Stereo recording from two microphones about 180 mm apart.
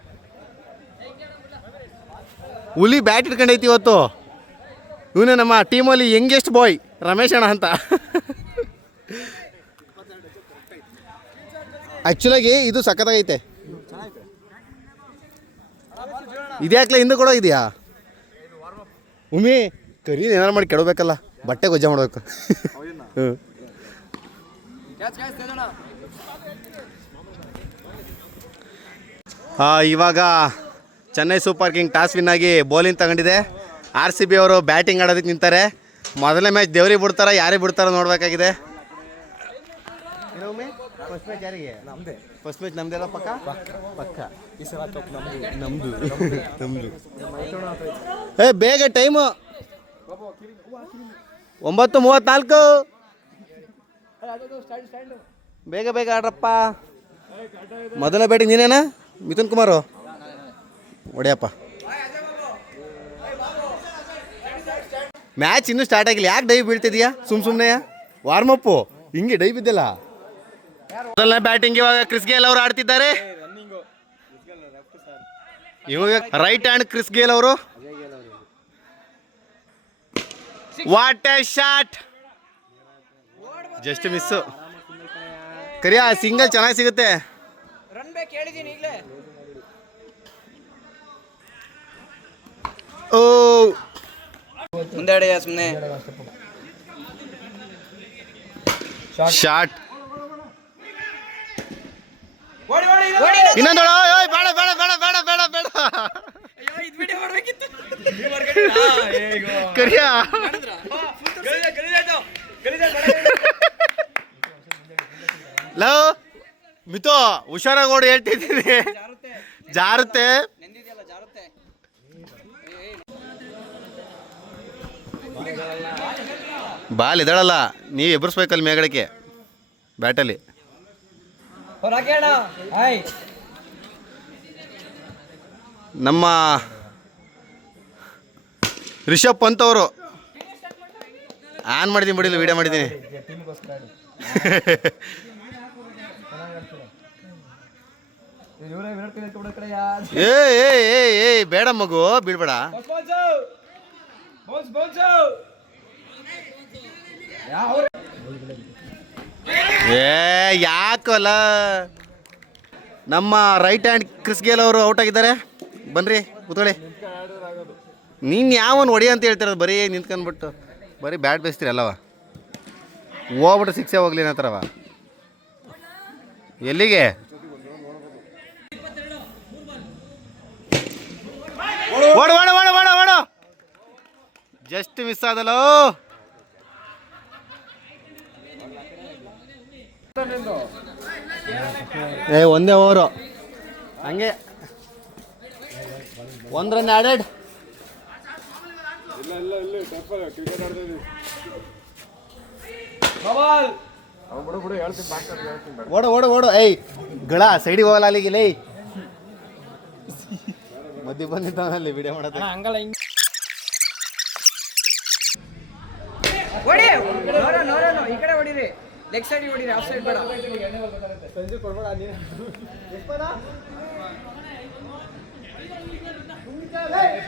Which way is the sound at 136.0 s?
Centre (ahead or behind).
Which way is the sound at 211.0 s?
25° left (ahead or behind).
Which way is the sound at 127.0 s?
5° right (ahead or behind).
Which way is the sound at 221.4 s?
25° right (ahead or behind).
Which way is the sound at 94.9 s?
35° left (ahead or behind).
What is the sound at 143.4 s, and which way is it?
Speech, 25° right (ahead or behind).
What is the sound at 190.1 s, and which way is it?
Speech, 40° right (ahead or behind).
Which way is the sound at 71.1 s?
10° left (ahead or behind).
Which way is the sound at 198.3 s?
80° left.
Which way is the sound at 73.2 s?
30° right (ahead or behind).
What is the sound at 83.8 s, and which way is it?
A man's voice, 5° left (ahead or behind).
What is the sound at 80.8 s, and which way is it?
A man's voice, 20° left (ahead or behind).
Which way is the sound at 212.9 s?
Centre (ahead or behind).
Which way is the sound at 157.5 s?
65° right (ahead or behind).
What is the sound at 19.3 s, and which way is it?
Speech, 45° right (ahead or behind).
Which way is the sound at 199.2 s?
45° right (ahead or behind).